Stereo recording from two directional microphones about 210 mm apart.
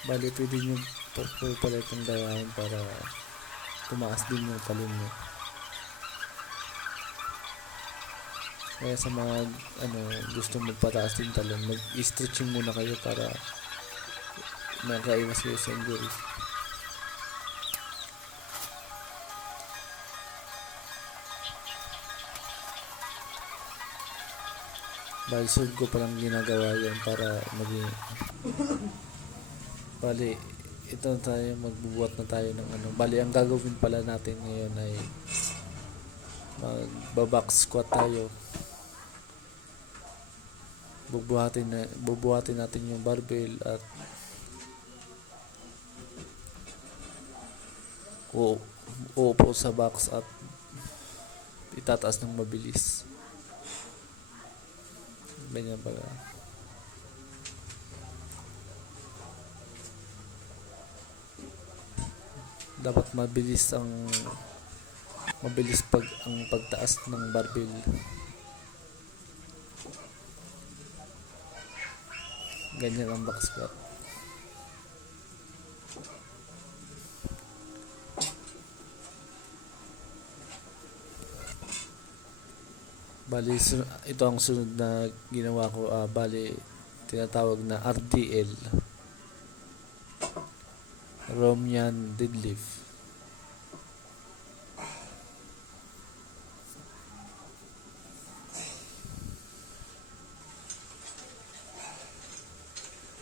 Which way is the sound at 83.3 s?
50° left (ahead or behind).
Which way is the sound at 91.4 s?
50° left (ahead or behind).